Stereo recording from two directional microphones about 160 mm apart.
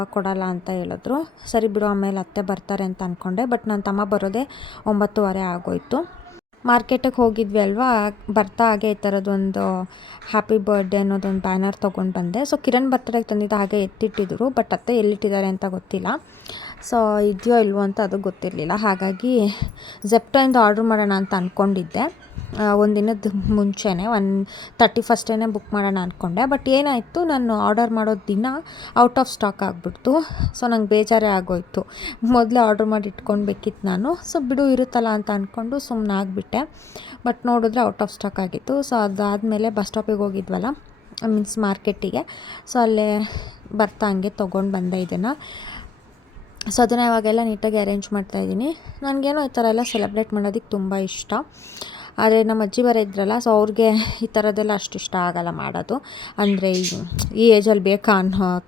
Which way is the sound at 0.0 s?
30° left (ahead or behind).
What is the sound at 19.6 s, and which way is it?
A woman's voice, 25° left (ahead or behind).